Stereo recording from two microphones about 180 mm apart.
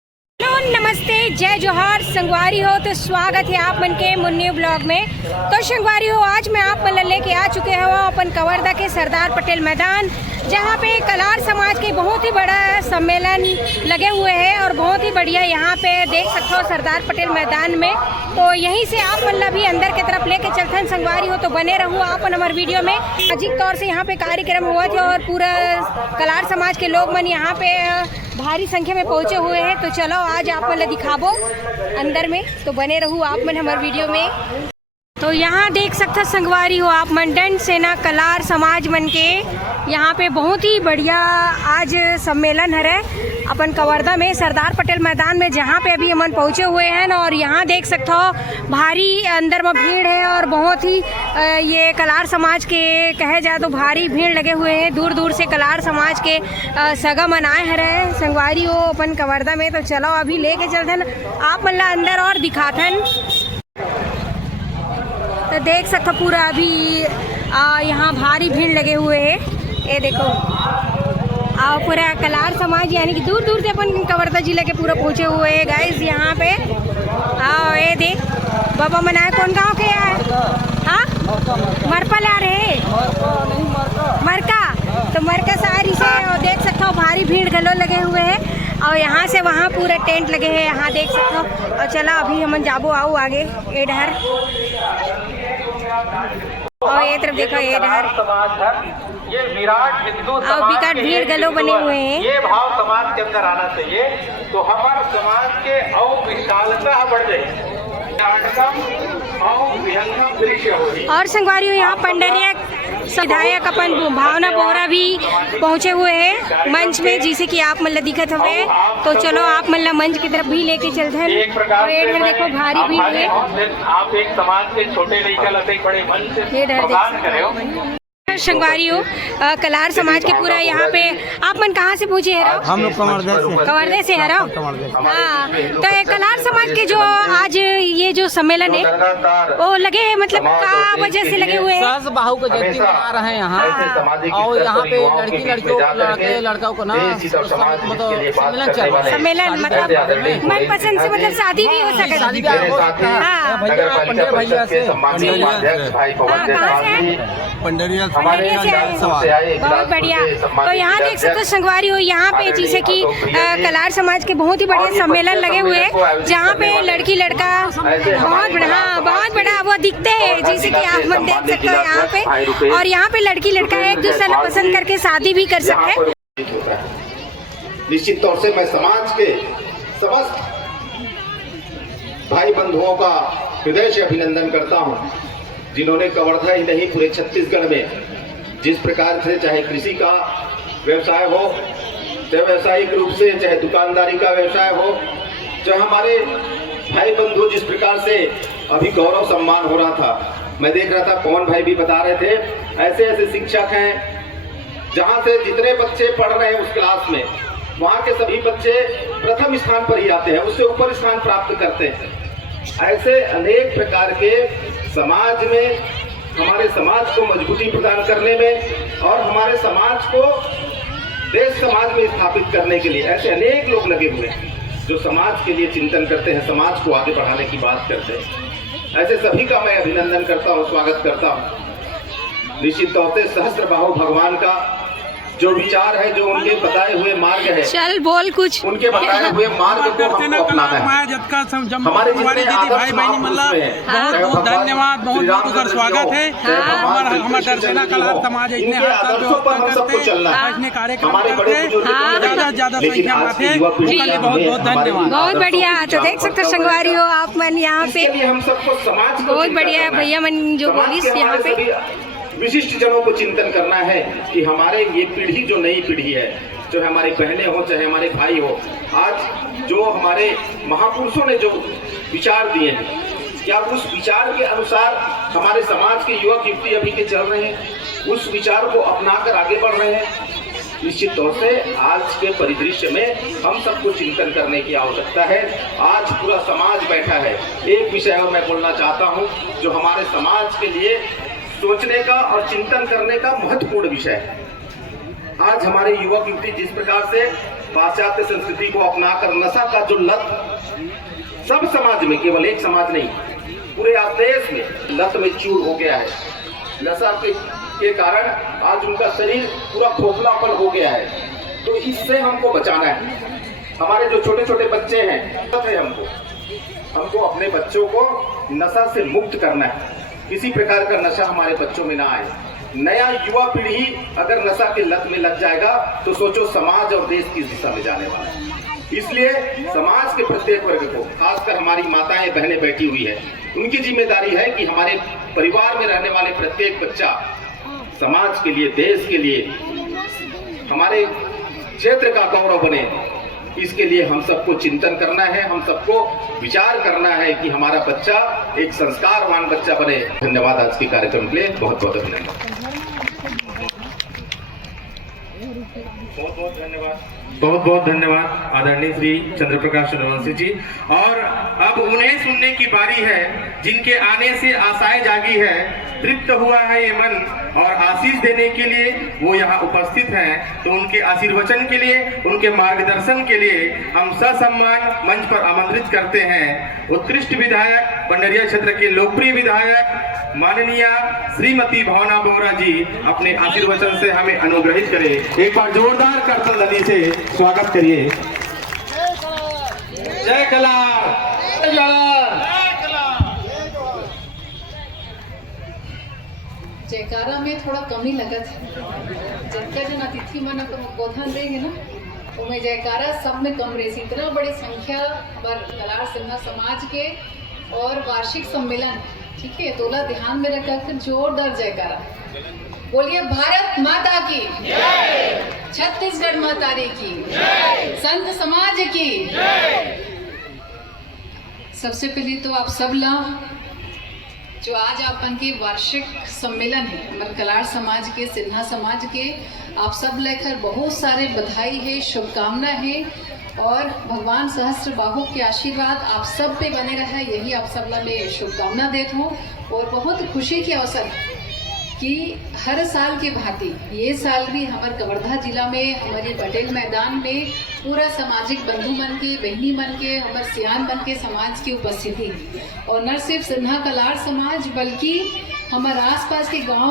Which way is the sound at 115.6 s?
Centre (ahead or behind).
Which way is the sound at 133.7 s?
10° right (ahead or behind).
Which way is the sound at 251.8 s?
5° left (ahead or behind).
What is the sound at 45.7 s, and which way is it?
Speech, 15° left (ahead or behind).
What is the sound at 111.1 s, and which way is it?
A woman's voice, 5° left (ahead or behind).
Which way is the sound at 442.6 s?
75° left (ahead or behind).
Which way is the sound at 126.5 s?
10° left (ahead or behind).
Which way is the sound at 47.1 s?
5° right (ahead or behind).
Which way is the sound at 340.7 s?
50° left (ahead or behind).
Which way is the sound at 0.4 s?
Centre (ahead or behind).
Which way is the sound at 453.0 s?
65° left (ahead or behind).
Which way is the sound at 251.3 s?
15° left (ahead or behind).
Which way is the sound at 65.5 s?
15° left (ahead or behind).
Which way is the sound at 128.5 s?
Centre (ahead or behind).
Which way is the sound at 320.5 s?
50° left (ahead or behind).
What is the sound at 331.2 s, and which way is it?
A man's voice, 55° left (ahead or behind).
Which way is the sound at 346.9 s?
55° left (ahead or behind).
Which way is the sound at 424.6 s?
70° left (ahead or behind).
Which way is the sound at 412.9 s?
65° left (ahead or behind).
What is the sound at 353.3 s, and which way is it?
Run, 50° left (ahead or behind).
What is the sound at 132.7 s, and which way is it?
Speech, 5° left (ahead or behind).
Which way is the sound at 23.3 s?
5° left (ahead or behind).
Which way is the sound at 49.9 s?
15° left (ahead or behind).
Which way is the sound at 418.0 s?
65° left (ahead or behind).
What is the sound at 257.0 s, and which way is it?
A woman's voice, 25° left (ahead or behind).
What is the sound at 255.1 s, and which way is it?
A woman's voice, 5° left (ahead or behind).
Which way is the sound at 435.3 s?
75° left (ahead or behind).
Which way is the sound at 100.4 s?
Centre (ahead or behind).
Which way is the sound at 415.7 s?
65° left (ahead or behind).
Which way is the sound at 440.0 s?
75° left (ahead or behind).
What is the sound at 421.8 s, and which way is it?
A woman's voice, 70° left (ahead or behind).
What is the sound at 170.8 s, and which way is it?
Speech, centre (ahead or behind).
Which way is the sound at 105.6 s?
70° left (ahead or behind).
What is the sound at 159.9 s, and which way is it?
Speech, 10° right (ahead or behind).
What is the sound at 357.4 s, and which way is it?
A man's voice, 55° left (ahead or behind).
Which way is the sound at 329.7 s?
55° left (ahead or behind).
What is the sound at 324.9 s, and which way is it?
A man's voice, 55° left (ahead or behind).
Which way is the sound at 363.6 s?
60° left (ahead or behind).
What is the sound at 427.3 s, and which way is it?
A woman's voice, 75° left (ahead or behind).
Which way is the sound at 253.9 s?
5° left (ahead or behind).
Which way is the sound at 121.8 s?
10° right (ahead or behind).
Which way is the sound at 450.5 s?
70° left (ahead or behind).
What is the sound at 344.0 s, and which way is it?
A man's voice, 50° left (ahead or behind).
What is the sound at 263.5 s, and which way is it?
A man's voice, 55° left (ahead or behind).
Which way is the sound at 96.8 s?
5° left (ahead or behind).